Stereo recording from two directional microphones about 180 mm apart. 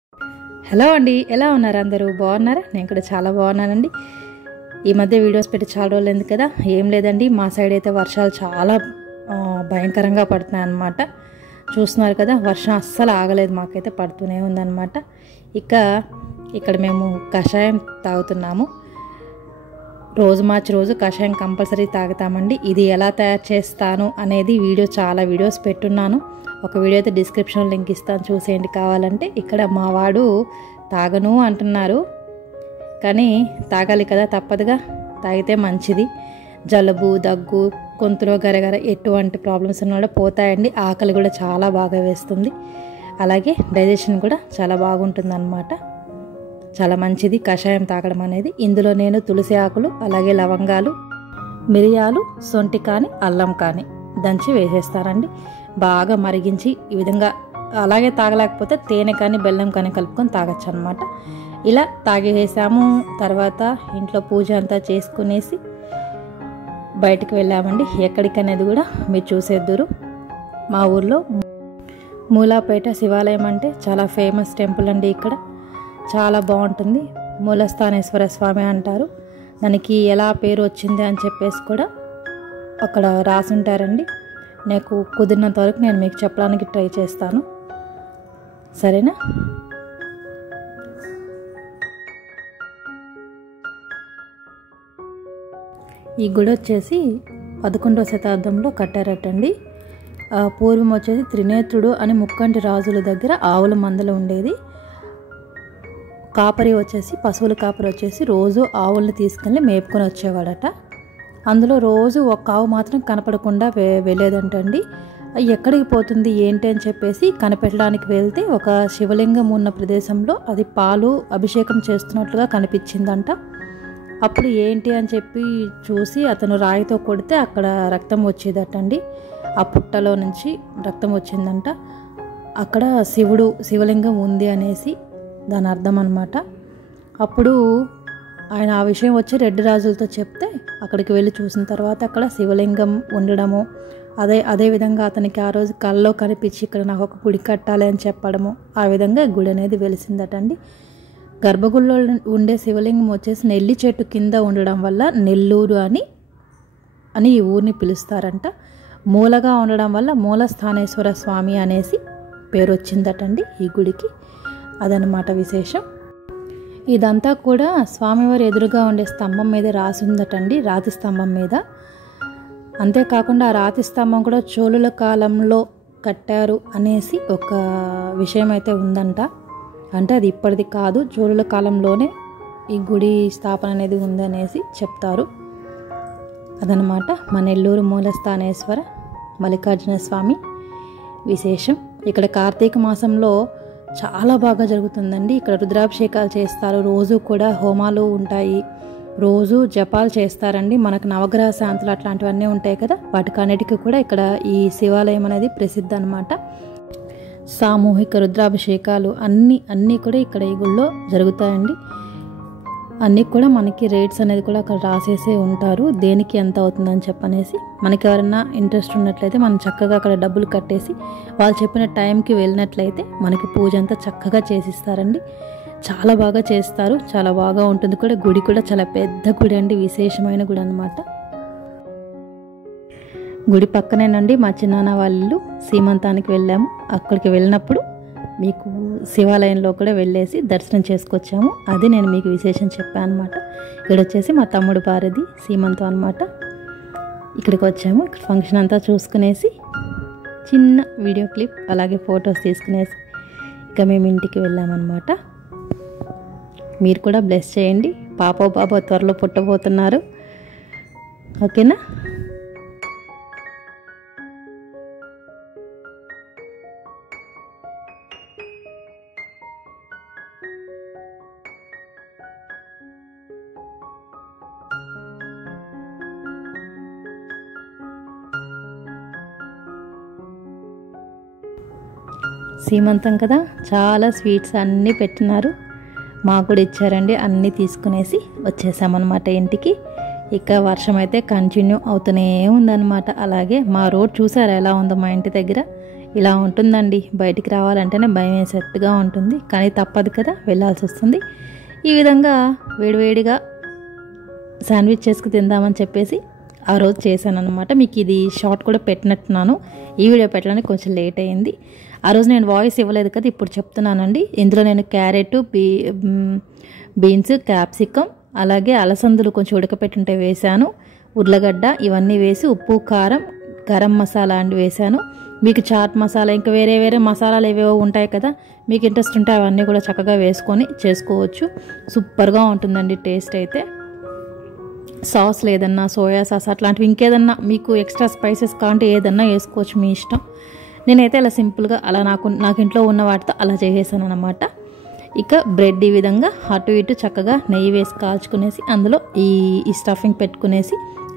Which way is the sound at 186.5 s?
35° right (ahead or behind).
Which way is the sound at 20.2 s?
40° right (ahead or behind).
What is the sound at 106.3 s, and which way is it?
Speech, 35° right (ahead or behind).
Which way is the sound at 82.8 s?
40° right (ahead or behind).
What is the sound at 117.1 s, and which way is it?
Speech, 40° right (ahead or behind).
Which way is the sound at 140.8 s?
40° right (ahead or behind).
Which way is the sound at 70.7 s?
40° right (ahead or behind).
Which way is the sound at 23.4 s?
40° right (ahead or behind).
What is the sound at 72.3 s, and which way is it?
Speech, 40° right (ahead or behind).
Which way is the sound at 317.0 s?
45° right (ahead or behind).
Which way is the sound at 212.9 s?
40° right (ahead or behind).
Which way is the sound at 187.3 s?
35° right (ahead or behind).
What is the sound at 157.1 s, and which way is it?
A woman's voice, 40° right (ahead or behind).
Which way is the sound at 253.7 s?
40° right (ahead or behind).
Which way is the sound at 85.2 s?
40° right (ahead or behind).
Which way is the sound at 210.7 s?
40° right (ahead or behind).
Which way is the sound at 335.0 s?
45° right (ahead or behind).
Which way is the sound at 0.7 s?
45° right (ahead or behind).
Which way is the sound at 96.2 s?
30° right (ahead or behind).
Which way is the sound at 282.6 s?
40° right (ahead or behind).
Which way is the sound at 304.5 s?
40° right (ahead or behind).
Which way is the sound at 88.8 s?
40° right (ahead or behind).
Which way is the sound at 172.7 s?
35° right (ahead or behind).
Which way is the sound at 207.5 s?
35° right (ahead or behind).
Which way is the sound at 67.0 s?
35° right (ahead or behind).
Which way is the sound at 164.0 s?
40° right (ahead or behind).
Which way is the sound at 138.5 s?
40° right (ahead or behind).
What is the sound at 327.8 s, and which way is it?
Speech, 40° right (ahead or behind).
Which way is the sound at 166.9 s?
40° right (ahead or behind).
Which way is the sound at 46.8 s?
40° right (ahead or behind).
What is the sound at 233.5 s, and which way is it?
Speech, 45° right (ahead or behind).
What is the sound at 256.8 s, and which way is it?
Speech, 40° right (ahead or behind).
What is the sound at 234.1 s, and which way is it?
Speech, 40° right (ahead or behind).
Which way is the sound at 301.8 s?
45° right (ahead or behind).